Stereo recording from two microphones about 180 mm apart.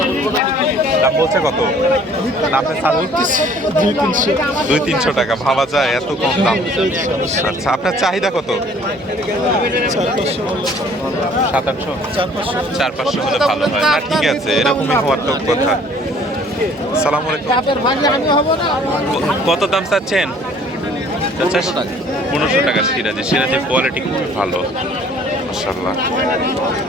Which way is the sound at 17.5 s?
25° left (ahead or behind).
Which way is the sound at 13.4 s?
Centre (ahead or behind).